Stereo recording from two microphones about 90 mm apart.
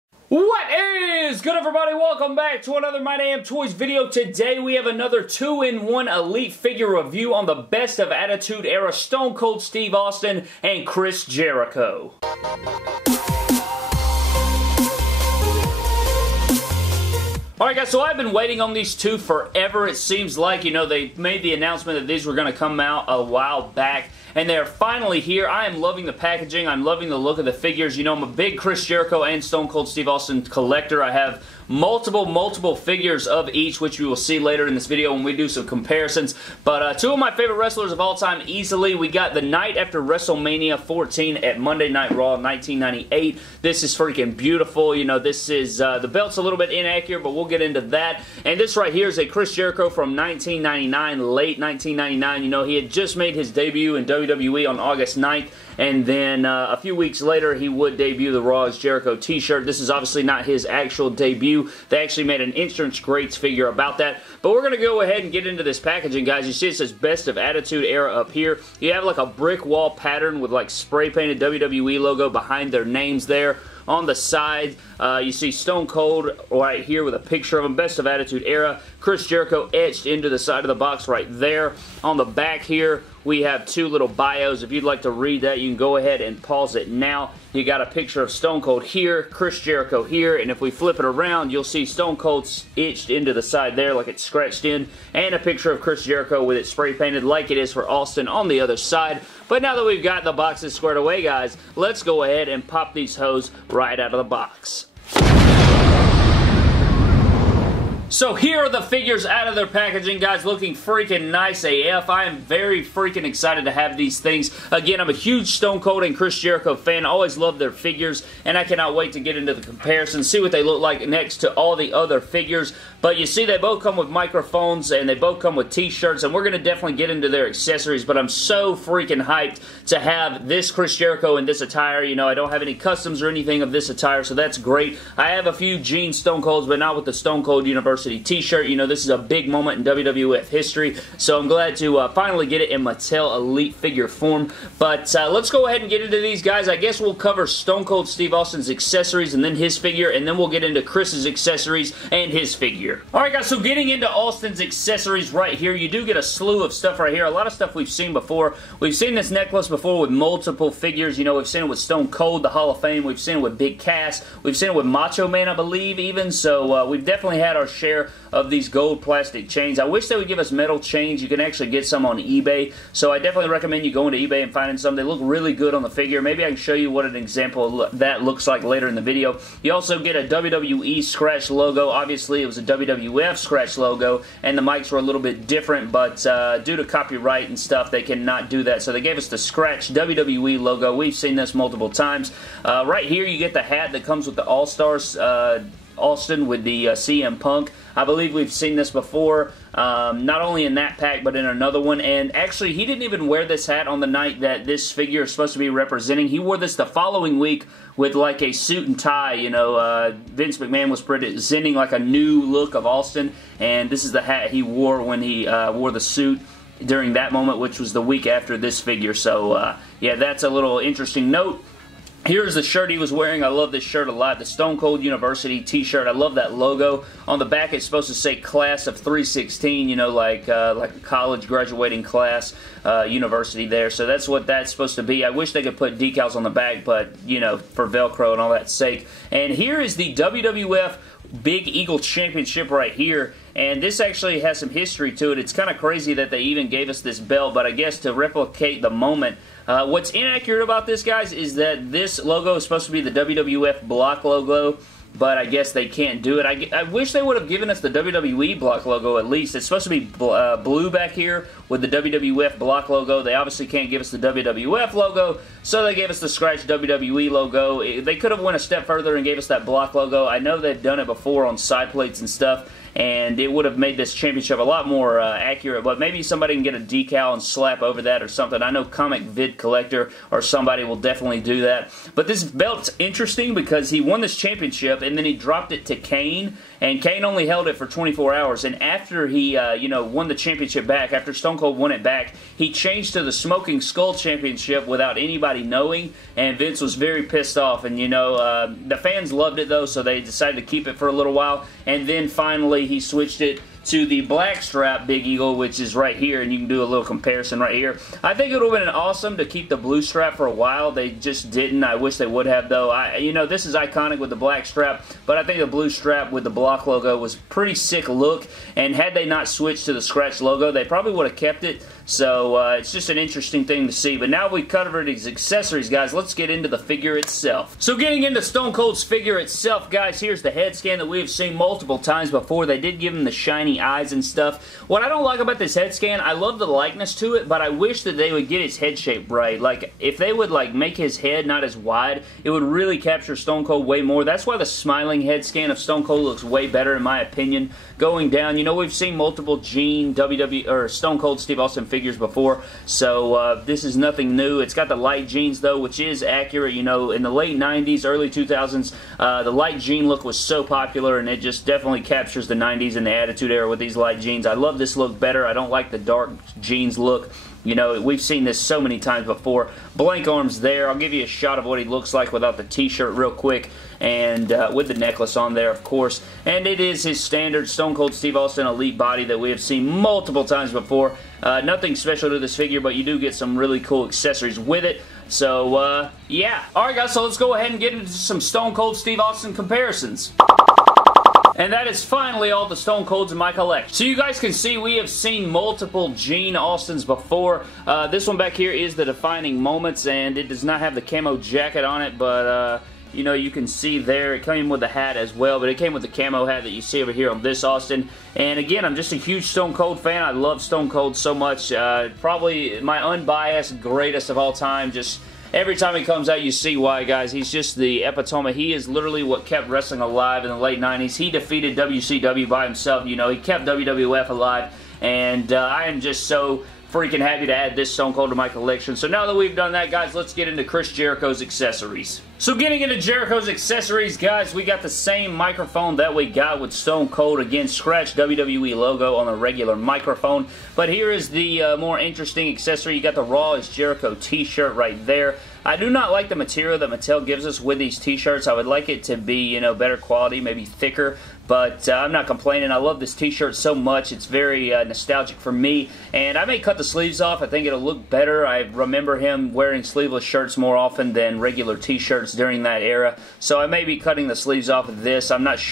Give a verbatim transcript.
What is good, everybody? Welcome back to another My Damn Toys video. Today we have another two in one Elite figure review on the best of Attitude Era Stone Cold Steve Austin and Chris Jericho. Alright guys, so I've been waiting on these two forever. It seems like, you know, they made the announcement that these were going to come out a while back, and they're finally here. I am loving the packaging. I'm loving the look of the figures. You know, I'm a big Chris Jericho and Stone Cold Steve Austin collector. I have multiple, multiple figures of each, which we will see later in this video when we do some comparisons. But uh, two of my favorite wrestlers of all time easily. We got the night after WrestleMania fourteen at Monday Night Raw nineteen ninety-eight. This is freaking beautiful. You know, this is, uh, the belt's a little bit inaccurate, but we'll get into that. And this right here is a Chris Jericho from nineteen ninety-nine, late nineteen ninety-nine. You know, he had just made his debut in W W E on August ninth. And then uh, a few weeks later, he would debut the Raw as Jericho t-shirt. This is obviously not his actual debut. They actually made an Entrance Greats figure about that. But we're going to go ahead and get into this packaging, guys. You see it says Best of Attitude Era up here. You have like a brick wall pattern with like spray-painted W W E logo behind their names there. On the side, uh, you see Stone Cold right here with a picture of him, Best of Attitude Era. Chris Jericho etched into the side of the box right there. On the back here, we have two little bios. If you'd like to read that, you can go ahead and pause it now. You got a picture of Stone Cold here, Chris Jericho here, and if we flip it around, you'll see Stone Cold etched into the side there like it's scratched in, and a picture of Chris Jericho with it spray painted like it is for Austin on the other side. But now that we've got the boxes squared away, guys, let's go ahead and pop these hoes right out of the box. So here are the figures out of their packaging, guys, looking freaking nice A F. I am very freaking excited to have these things. Again, I'm a huge Stone Cold and Chris Jericho fan. I always love their figures, and I cannot wait to get into the comparison, see what they look like next to all the other figures. But you see, they both come with microphones, and they both come with t-shirts, and we're going to definitely get into their accessories, but I'm so freaking hyped to have this Chris Jericho in this attire. You know, I don't have any customs or anything of this attire, so that's great. I have a few jean Stone Colds, but not with the Stone Cold University t-shirt. You know, this is a big moment in W W F history, so I'm glad to uh, finally get it in Mattel Elite figure form. But uh, let's go ahead and get into these, guys. I guess we'll cover Stone Cold Steve Austin's accessories and then his figure, and then we'll get into Chris's accessories and his figure. Alright guys, so getting into Austin's accessories right here, you do get a slew of stuff right here. A lot of stuff we've seen before. We've seen this necklace before with multiple figures. You know, we've seen it with Stone Cold, the Hall of Fame. We've seen it with Big Cass. We've seen it with Macho Man, I believe, even. So uh, we've definitely had our share of these gold plastic chains. I wish they would give us metal chains. You can actually get some on eBay. So I definitely recommend you going to eBay and finding some. They look really good on the figure. Maybe I can show you what an example of that looks like later in the video. You also get a W W E scratch logo. Obviously, it was a W W F scratch logo, and the mics were a little bit different, but uh, due to copyright and stuff, they cannot do that. So they gave us the scratch W W E logo. We've seen this multiple times. Uh, right here, you get the hat that comes with the All-Stars uh, Austin with the uh, C M Punk. I believe we've seen this before, um, not only in that pack, but in another one. And actually, he didn't even wear this hat on the night that this figure is supposed to be representing. He wore this the following week with like a suit and tie. You know, uh, Vince McMahon was presenting like a new look of Austin, and this is the hat he wore when he uh, wore the suit during that moment, which was the week after this figure. So, uh, yeah, that's a little interesting note. Here's the shirt he was wearing. I love this shirt a lot. The Stone Cold University t-shirt. I love that logo. On the back, it's supposed to say Class of three sixteen, you know, like uh, like a college graduating class, uh, university there. So that's what that's supposed to be. I wish they could put decals on the back, but, you know, for Velcro and all that sake. And here is the W W F Big Eagle Championship right here, and this actually has some history to it. It's kind of crazy that they even gave us this belt, but I guess to replicate the moment. Uh, what's inaccurate about this, guys, is that this logo is supposed to be the W W F block logo, but I guess they can't do it. I, I wish they would have given us the W W E block logo at least. It's supposed to be bl uh, blue back here with the W W F block logo. They obviously can't give us the W W F logo, so they gave us the scratch W W E logo. It, they could have went a step further and gave us that block logo. I know they've done it before on side plates and stuff, and it would have made this championship a lot more uh, accurate, but maybe somebody can get a decal and slap over that or something. I know Comic Vid Collector or somebody will definitely do that. But this belt's interesting because he won this championship and then he dropped it to Kane, and Kane only held it for twenty-four hours, and after he uh, you know, won the championship back, after Stone Cold won it back, he changed to the Smoking Skull Championship without anybody knowing, and Vince was very pissed off, and you know, uh, the fans loved it though, so they decided to keep it for a little while, and then finally he switched it to the black strap Big Eagle, which is right here, and you can do a little comparison right here. I think it would have been awesome to keep the blue strap for a while. They just didn't. I wish they would have, though. I, you know, this is iconic with the black strap, but I think the blue strap with the block logo was pretty sick look, and had they not switched to the scratch logo, they probably would have kept it. So uh, it's just an interesting thing to see. But now we covered his accessories, guys. Let's get into the figure itself. So getting into Stone Cold's figure itself, guys, here's the head scan that we have seen multiple times before. They did give him the shiny eyes and stuff. What I don't like about this head scan, I love the likeness to it, but I wish that they would get his head shape right. Like, if they would like make his head not as wide, it would really capture Stone Cold way more. That's why the smiling head scan of Stone Cold looks way better in my opinion. Going down, you know, we've seen multiple Gene, W W E, or Stone Cold Steve Austin figures before, so uh, this is nothing new. It's got the light jeans though, which is accurate. You know, in the late nineties, early two thousands, uh, the light jean look was so popular, and it just definitely captures the nineties and the Attitude Era with these light jeans. I love this look better. I don't like the dark jeans look. You know, we've seen this so many times before. Blank arms there. I'll give you a shot of what he looks like without the t-shirt real quick, and uh, with the necklace on there, of course. And it is his standard Stone Cold Steve Austin Elite body that we have seen multiple times before. Uh, nothing special to this figure, but you do get some really cool accessories with it. So, uh, yeah. Alright guys, so let's go ahead and get into some Stone Cold Steve Austin comparisons. And that is finally all the Stone Colds in my collection. So you guys can see we have seen multiple Gene Austins before. Uh, this one back here is the Defining Moments, and it does not have the camo jacket on it, but uh, you know, you can see there, it came with the hat as well, but it came with the camo hat that you see over here on this Austin. And again, I'm just a huge Stone Cold fan. I love Stone Cold so much. Uh, probably my unbiased greatest of all time. Just every time he comes out, you see why, guys. He's just the epitome. He is literally what kept wrestling alive in the late nineties. He defeated W C W by himself. You know, he kept W W F alive. And uh, I am just so freaking happy to add this Stone Cold to my collection. So now that we've done that, guys, let's get into Chris Jericho's accessories. So getting into Jericho's accessories, guys, we got the same microphone that we got with Stone Cold. Again, scratch W W E logo on the regular microphone. But here is the uh, more interesting accessory. You got the Raw is Jericho t-shirt right there. I do not like the material that Mattel gives us with these t-shirts. I would like it to be, you know, better quality, maybe thicker. But uh, I'm not complaining. I love this t-shirt so much. It's very uh, nostalgic for me. And I may cut the sleeves off. I think it'll look better. I remember him wearing sleeveless shirts more often than regular t-shirts during that era. So I may be cutting the sleeves off of this. I'm not sure.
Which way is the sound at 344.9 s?
15° left (ahead or behind).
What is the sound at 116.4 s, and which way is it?
A man's voice, centre (ahead or behind).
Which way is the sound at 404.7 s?
15° left (ahead or behind).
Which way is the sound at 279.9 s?
10° left (ahead or behind).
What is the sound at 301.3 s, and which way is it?
Speech, 20° left (ahead or behind).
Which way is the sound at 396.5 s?
5° right (ahead or behind).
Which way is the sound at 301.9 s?
35° left (ahead or behind).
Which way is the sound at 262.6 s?
Centre (ahead or behind).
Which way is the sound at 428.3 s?
15° left (ahead or behind).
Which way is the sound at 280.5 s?
25° left (ahead or behind).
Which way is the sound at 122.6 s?
Centre (ahead or behind).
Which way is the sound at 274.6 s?
10° left (ahead or behind).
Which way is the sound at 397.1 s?
15° left (ahead or behind).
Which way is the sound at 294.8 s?
30° left (ahead or behind).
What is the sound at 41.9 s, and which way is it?
Speech, 5° right (ahead or behind).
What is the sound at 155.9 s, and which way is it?
Speech, 5° left (ahead or behind).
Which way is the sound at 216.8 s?
20° left (ahead or behind).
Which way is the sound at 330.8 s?
Centre (ahead or behind).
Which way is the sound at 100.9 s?
15° right (ahead or behind).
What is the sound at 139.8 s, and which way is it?
Speech, centre (ahead or behind).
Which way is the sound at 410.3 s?
10° left (ahead or behind).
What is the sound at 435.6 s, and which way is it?
Speech, 5° left (ahead or behind).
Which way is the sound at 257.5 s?
Centre (ahead or behind).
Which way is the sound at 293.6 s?
50° left (ahead or behind).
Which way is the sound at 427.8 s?
5° left (ahead or behind).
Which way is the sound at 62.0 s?
5° left (ahead or behind).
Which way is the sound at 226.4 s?
Centre (ahead or behind).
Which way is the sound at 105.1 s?
Centre (ahead or behind).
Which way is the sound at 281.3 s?
30° left (ahead or behind).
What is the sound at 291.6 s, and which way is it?
Speech, 25° left (ahead or behind).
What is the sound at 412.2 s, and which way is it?
Speech, 10° right (ahead or behind).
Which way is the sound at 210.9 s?
20° left (ahead or behind).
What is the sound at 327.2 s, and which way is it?
Speech, centre (ahead or behind).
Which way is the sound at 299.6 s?
35° left (ahead or behind).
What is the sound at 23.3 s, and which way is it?
Speech, centre (ahead or behind).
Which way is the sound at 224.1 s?
45° left (ahead or behind).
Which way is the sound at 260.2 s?
Centre (ahead or behind).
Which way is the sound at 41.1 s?
10° right (ahead or behind).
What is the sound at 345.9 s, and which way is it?
Speech, 5° right (ahead or behind).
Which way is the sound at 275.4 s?
20° left (ahead or behind).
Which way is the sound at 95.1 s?
10° right (ahead or behind).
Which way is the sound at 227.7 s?
60° left (ahead or behind).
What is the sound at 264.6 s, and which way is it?
Speech, 25° left (ahead or behind).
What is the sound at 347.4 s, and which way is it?
Speech, 45° left (ahead or behind).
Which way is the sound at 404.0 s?
30° left (ahead or behind).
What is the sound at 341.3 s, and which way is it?
Speech, 10° left (ahead or behind).